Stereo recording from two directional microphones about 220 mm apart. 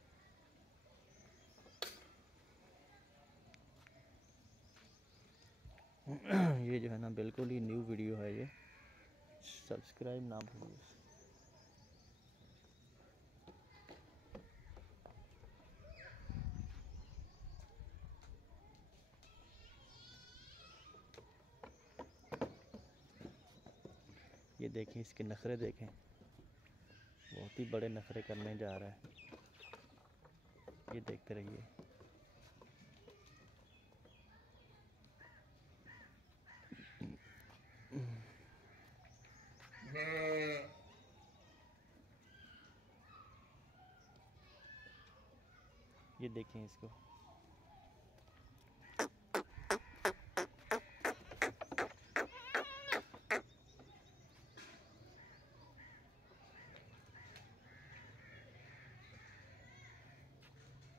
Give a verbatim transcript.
ये जो है ना बिल्कुल ही न्यू वीडियो है, ये सब्सक्राइब ना भूलिए। ये देखें इसके नखरे देखें, बहुत ही बड़े नखरे करने जा रहा है। ये देखते रहिए। ये देखें इसको।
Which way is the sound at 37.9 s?
5° left (ahead or behind).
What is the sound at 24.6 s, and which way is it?
Speech, centre (ahead or behind).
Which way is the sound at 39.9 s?
45° right (ahead or behind).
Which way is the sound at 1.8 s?
5° left (ahead or behind).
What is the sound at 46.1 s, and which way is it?
Speech, centre (ahead or behind).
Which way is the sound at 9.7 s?
5° right (ahead or behind).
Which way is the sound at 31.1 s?
Centre (ahead or behind).